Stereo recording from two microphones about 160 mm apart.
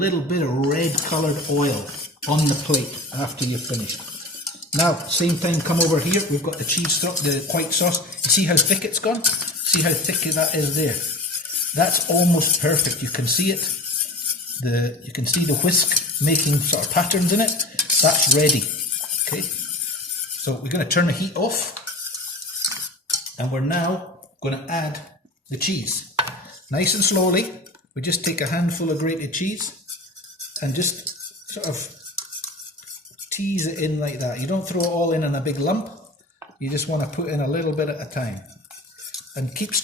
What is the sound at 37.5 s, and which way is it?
Speech, 65° left (ahead or behind).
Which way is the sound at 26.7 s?
80° left.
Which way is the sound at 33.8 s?
55° left (ahead or behind).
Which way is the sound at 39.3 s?
65° left (ahead or behind).